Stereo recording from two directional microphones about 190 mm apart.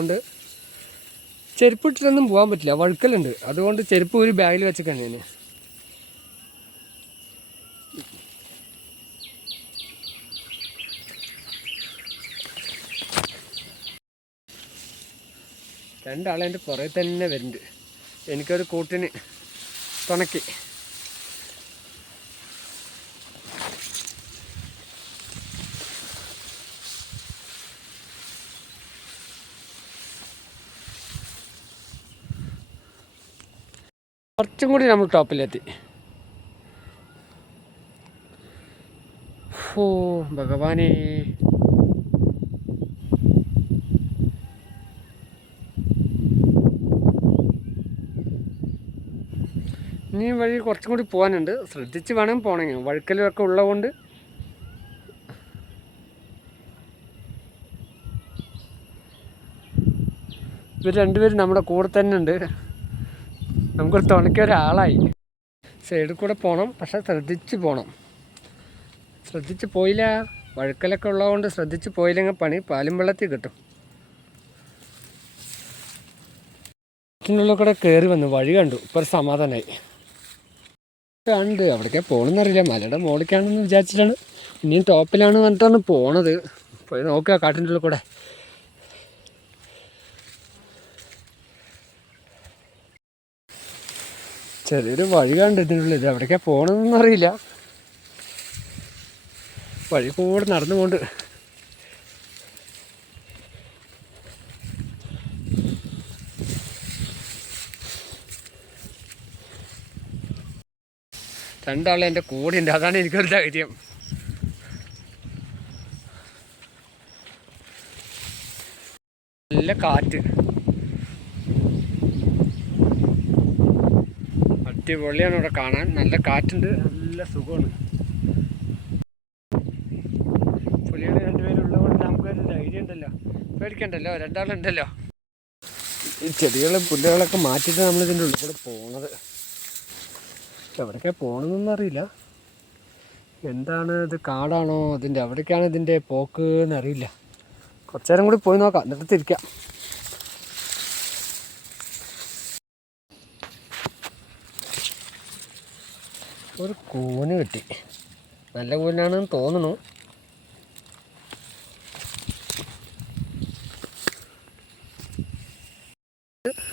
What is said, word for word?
അതുകൊണ്ട് ചെരുപ്പ് ഇട്ടിട്ടൊന്നും പോകാൻ പറ്റില്ല, വഴുക്കലുണ്ട്. അതുകൊണ്ട് ചെരുപ്പ് ഒരു ബാഗിൽ വെച്ചേക്കാണ് ഞാൻ. രണ്ടാളെൻ്റെ കുറേ തന്നെ വരുന്നുണ്ട്. എനിക്കൊരു കൂട്ടിന് തുണക്കി. കുറച്ചും കൂടി നമ്മൾ ടോപ്പിലെത്തി. ഓ ഭഗവാനേ, ഇനി വഴി കുറച്ചും കൂടി പോകാനുണ്ട്. ശ്രദ്ധിച്ച് വേണം പോകണമെങ്കിൽ, വഴുക്കലൊക്കെ ഉള്ളതുകൊണ്ട്. ഇവർ രണ്ടുപേരും നമ്മുടെ കൂടെ തന്നെ ഉണ്ട്. നമുക്കൊരു തുണയ്ക്ക് ഒരാളായി. സൈഡിൽ കൂടെ പോകണം, പക്ഷെ ശ്രദ്ധിച്ച് പോകണം. ശ്രദ്ധിച്ച് പോയില്ല, വഴുക്കലൊക്കെ ഉള്ളതുകൊണ്ട് ശ്രദ്ധിച്ച് പോയില്ലെങ്കിൽ പണി പാലും വെള്ളത്തിൽ കിട്ടും. ഇതിനുള്ളിൽ കൂടെ കയറി വന്നു, വഴി കണ്ടു, ഇപ്പോൾ സമാധാനമായി. കണ്ട് അവിടേക്കാണ് പോകണമെന്നറിയില്ല, മലയുടെ മുകളിലേക്കാണെന്ന് വിചാരിച്ചിട്ടാണ്. ഇനിയും ടോപ്പിലാണ് പറഞ്ഞിട്ടാണ് പോണത്. പോയി നോക്കുക കാട്ടിൻ്റെ ഉള്ളിൽ കൂടെ. ചെറിയൊരു വഴി കണ്ട് ഇതിനുള്ളിൽ, അവിടേക്കാണ് പോകണമെന്നൊന്നും അറിയില്ല. വഴി കൂടെ നടന്നുകൊണ്ട് രണ്ടാളെ എൻ്റെ കൂടെ ഉണ്ട്, അതാണ് എനിക്കൊരു ധൈര്യം. നല്ല കാറ്റ്, അടിപൊളിയാണ് ഇവിടെ കാണാൻ. നല്ല കാറ്റുണ്ട്, നല്ല സുഖമാണ്. പുലിയുടെ രണ്ടുപേരുള്ളതുകൊണ്ട് നമുക്കൊരു ധൈര്യം ഉണ്ടല്ലോ, പേടിക്കണ്ടല്ലോ, രണ്ടാളുണ്ടല്ലോ. ഈ ചെടികളും പുല്ലുകളൊക്കെ മാറ്റിയിട്ട് നമ്മളിതിൻ്റെ ഉള്ളിൽ കൂടെ പോണത്. എവിടേക്കാണ് പോകണമെന്നൊന്നും അറിയില്ല. എന്താണ് ഇത്, കാടാണോ അതിൻ്റെ, എവിടേക്കാണ് ഇതിൻ്റെ പോക്ക് എന്നറിയില്ല. കുറച്ചു നേരം കൂടി പോയി നോക്കാം, എന്നിട്ട് തിരിക്കാം. ഒരു കൂന് കിട്ടി, നല്ല കൂനാണെന്ന് തോന്നുന്നു.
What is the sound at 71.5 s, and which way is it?
Speech, centre (ahead or behind).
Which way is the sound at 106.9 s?
55° right (ahead or behind).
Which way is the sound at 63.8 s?
5° right (ahead or behind).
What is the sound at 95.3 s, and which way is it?
Speech, 25° left (ahead or behind).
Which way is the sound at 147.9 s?
10° left (ahead or behind).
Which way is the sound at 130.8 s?
5° left (ahead or behind).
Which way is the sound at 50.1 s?
Centre (ahead or behind).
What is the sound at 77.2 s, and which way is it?
Speech, 30° left (ahead or behind).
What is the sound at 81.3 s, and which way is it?
Speech, 25° left (ahead or behind).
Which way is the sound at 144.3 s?
25° left (ahead or behind).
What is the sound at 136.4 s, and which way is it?
Speech, 20° left (ahead or behind).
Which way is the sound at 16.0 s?
10° right (ahead or behind).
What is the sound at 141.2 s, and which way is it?
Speech, 15° left (ahead or behind).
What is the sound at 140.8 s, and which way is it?
Speech, 25° left (ahead or behind).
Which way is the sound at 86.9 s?
15° left (ahead or behind).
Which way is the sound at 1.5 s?
30° right (ahead or behind).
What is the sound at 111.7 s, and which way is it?
Speech, centre (ahead or behind).